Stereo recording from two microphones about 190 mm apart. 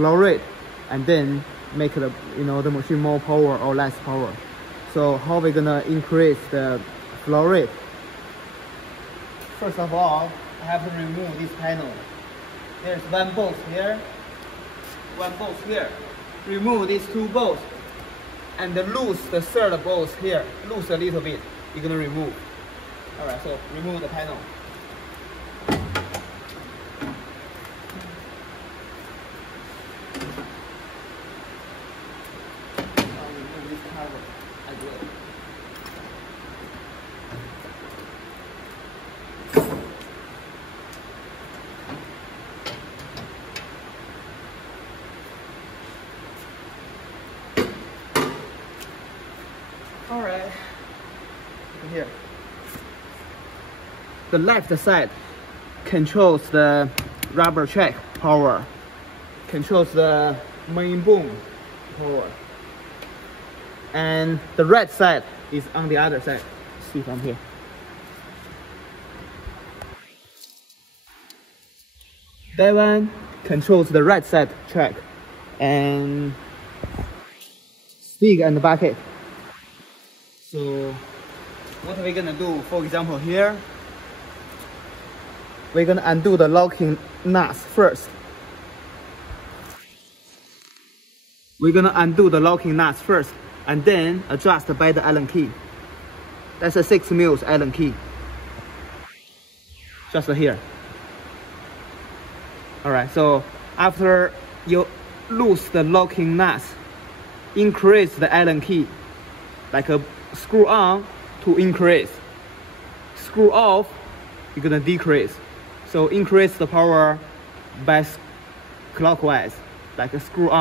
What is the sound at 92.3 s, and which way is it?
Speech, centre (ahead or behind).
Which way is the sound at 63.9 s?
Centre (ahead or behind).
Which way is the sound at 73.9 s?
Centre (ahead or behind).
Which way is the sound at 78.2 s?
5° left (ahead or behind).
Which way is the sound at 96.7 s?
5° right (ahead or behind).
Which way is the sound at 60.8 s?
85° right.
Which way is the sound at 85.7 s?
5° left (ahead or behind).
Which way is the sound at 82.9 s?
Centre (ahead or behind).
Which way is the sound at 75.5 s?
45° left (ahead or behind).